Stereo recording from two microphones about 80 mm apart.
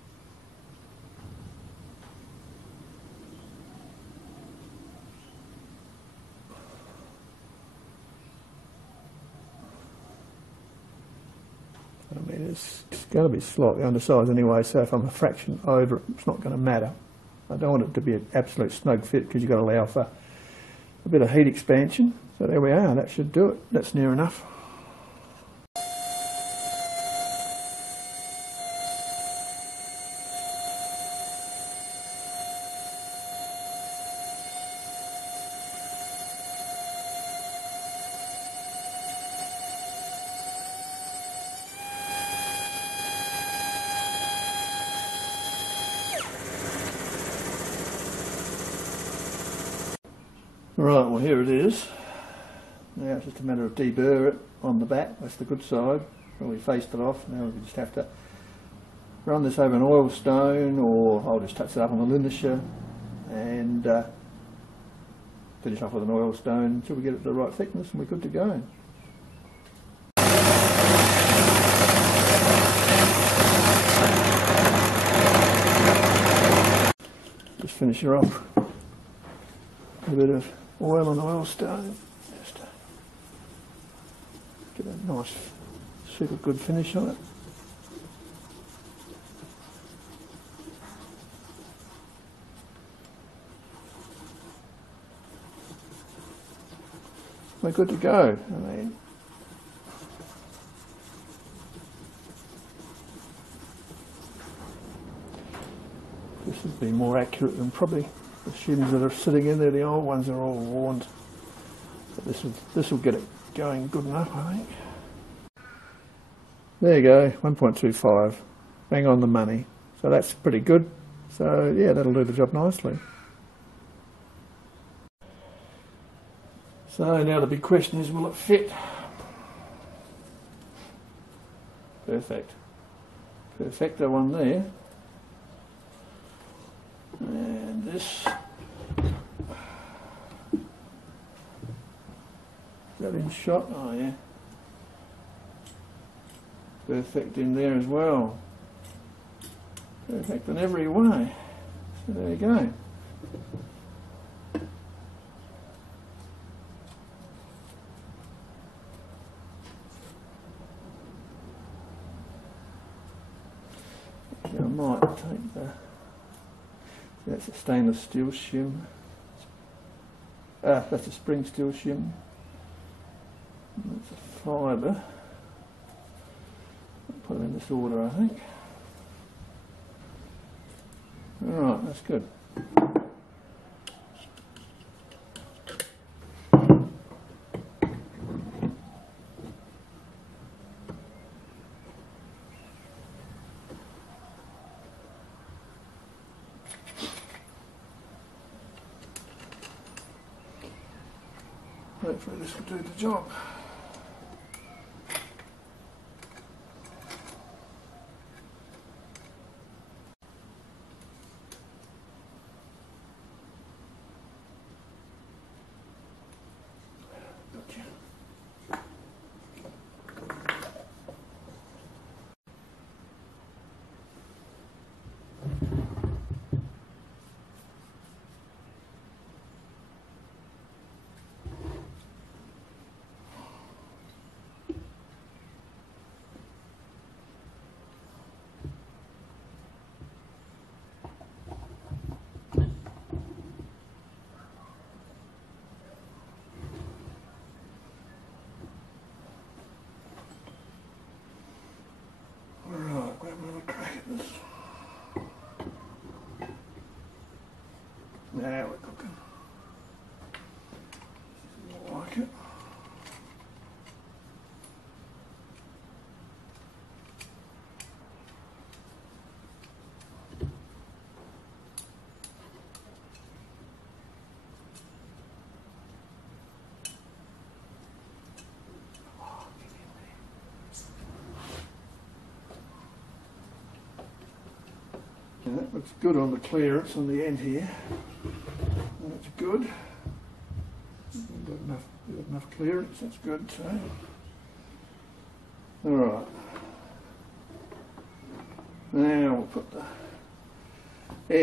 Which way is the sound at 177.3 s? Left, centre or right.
Centre.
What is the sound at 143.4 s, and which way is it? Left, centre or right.
Speech, right.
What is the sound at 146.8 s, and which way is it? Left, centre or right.
Speech, centre.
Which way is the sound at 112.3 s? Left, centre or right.
Centre.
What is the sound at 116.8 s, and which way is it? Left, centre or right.
Speech, right.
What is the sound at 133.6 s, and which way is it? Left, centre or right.
Speech, centre.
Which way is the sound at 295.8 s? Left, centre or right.
Centre.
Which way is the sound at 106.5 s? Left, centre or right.
Centre.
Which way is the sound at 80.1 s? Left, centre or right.
Centre.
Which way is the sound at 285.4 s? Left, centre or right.
Centre.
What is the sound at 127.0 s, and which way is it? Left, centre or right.
Speech, right.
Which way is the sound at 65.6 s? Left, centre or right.
Centre.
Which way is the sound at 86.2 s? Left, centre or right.
Centre.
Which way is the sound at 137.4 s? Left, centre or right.
Centre.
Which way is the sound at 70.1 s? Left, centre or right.
Centre.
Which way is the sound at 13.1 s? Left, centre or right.
Right.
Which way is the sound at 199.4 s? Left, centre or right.
Centre.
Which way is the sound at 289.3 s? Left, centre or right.
Centre.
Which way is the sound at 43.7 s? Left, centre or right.
Centre.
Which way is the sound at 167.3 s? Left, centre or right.
Centre.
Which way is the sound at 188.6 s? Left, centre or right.
Centre.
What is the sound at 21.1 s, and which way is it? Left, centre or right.
Speech, right.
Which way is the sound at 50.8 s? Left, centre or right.
Right.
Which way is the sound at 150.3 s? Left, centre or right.
Centre.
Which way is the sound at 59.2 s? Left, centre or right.
Centre.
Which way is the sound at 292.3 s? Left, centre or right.
Centre.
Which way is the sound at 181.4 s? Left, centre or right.
Centre.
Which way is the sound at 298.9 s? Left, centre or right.
Centre.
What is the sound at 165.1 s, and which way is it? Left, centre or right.
Speech, centre.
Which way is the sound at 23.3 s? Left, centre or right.
Right.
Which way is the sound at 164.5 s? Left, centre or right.
Centre.